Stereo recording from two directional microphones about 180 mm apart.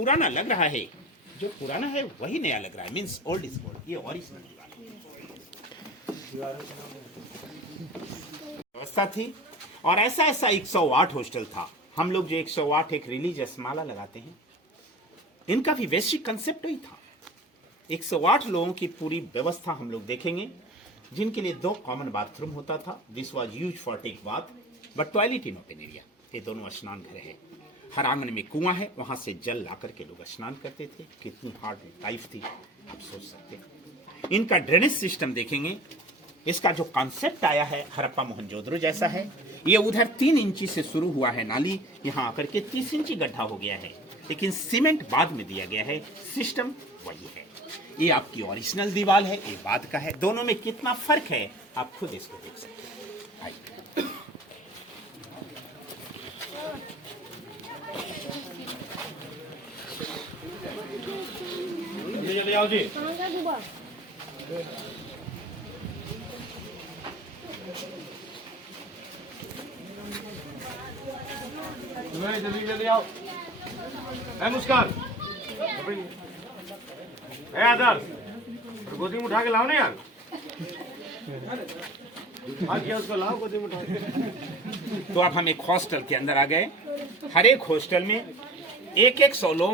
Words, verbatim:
पुराना लग रहा है, जो पुराना है वही नया लग रहा है, मीन्स ओल्ड इज गोल्ड, ये ओरिजिनल दीवार है। व्यवस्था थी और ऐसा ऐसा एक सौ आठ हॉस्टल था। हम लोग जो एक सौ आठ एक रिलीजियस माला लगाते हैं, इनका भी वैश्विक कंसेप्ट ही था। एक सौ आठ लोगों की पूरी व्यवस्था हम लोग देखेंगे, जिनके लिए दो कॉमन बाथरूम होता था। This was use for take bath but toilet in open area. ये दोनों स्नान घर है, हर आंगन में कुआं है, वहां से जल ला करके लोग स्नान करते थे। कितनी हार्ड लाइफ थी आप सोच सकते हैं। इनका ड्रेनेज सिस्टम देखेंगे, इसका जो कॉन्सेप्ट आया है हड़प्पा मोहनजोदड़ो जैसा है। ये उधर तीन इंची से शुरू हुआ है नाली, यहाँ आकर के तीस इंची गड्ढा हो गया है, लेकिन सीमेंट बाद में दिया गया है, सिस्टम वही है। ये आपकी ओरिजिनल दीवार है, ये बाद का है। दोनों में कितना फर्क है आप खुद इसको देख सकते हैं। जी जल्दी जल्दी आओ। मुस्कान आदर्श गोदी में उठा के लाओ ना यार, उसको लाओ गोदी में उठा के। तो अब हम एक हॉस्टल के अंदर आ गए। हर एक हॉस्टल में एक एक सौ लोग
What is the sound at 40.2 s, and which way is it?
Speech, 30° left (ahead or behind).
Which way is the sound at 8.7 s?
35° left (ahead or behind).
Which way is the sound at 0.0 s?
45° left (ahead or behind).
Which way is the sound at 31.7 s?
20° left (ahead or behind).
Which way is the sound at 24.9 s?
35° left (ahead or behind).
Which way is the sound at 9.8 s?
35° left (ahead or behind).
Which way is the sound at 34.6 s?
30° left (ahead or behind).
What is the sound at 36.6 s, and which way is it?
Speech, 25° left (ahead or behind).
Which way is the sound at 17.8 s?
30° left (ahead or behind).